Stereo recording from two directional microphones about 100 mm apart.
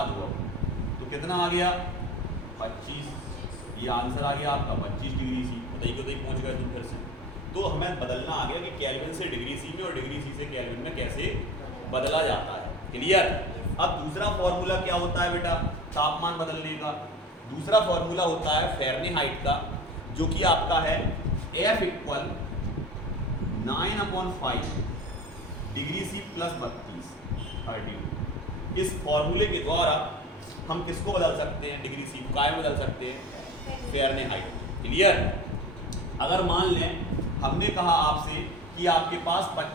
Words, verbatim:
तो कितना आ गया पच्चीस, ये आंसर आ गया आपका पच्चीस डिग्री सी। बताइए को तो पहुँच गए तुम फिर से। तो हमें बदलना आ गया कि केल्विन से डिग्री सी में और डिग्री सी से केल्विन में कैसे बदला जाता है। क्लियर। अब दूसरा फॉर्मूला क्या होता है बेटा तापमान बदलने का? दूसरा फॉर्मूला होता है फ़ारेनहाइट का, जो कि आपका है F equal nine upon five degree C plus बत्तीस थर्टी। इस फॉर्मूले के द्वारा हम किसको बदल सकते हैं? डिग्री सी को काय बदल सकते हैं? फ़ारेनहाइट। क्लियर। अगर मान लें हमने कहा आपसे कि आपके पास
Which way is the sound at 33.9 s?
90° left.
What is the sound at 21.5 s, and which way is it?
Speech, 40° left (ahead or behind).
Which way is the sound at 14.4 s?
30° left (ahead or behind).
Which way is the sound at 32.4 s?
75° left (ahead or behind).